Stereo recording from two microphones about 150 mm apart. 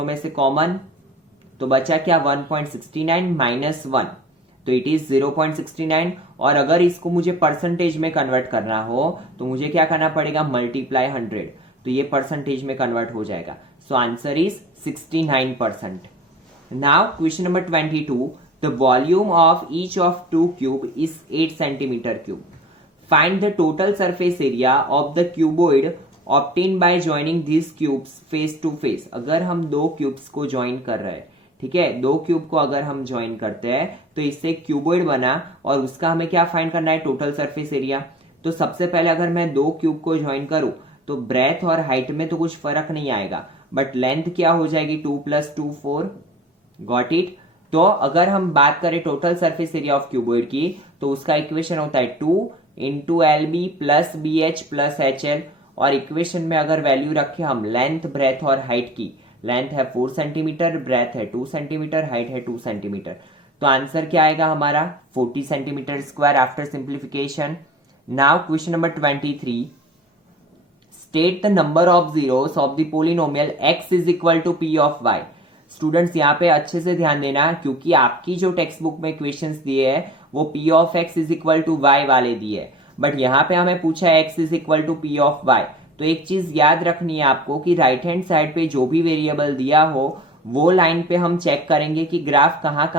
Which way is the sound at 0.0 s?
35° right (ahead or behind).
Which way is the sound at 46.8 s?
35° right (ahead or behind).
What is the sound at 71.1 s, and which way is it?
Speech, 30° right (ahead or behind).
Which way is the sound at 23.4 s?
35° right (ahead or behind).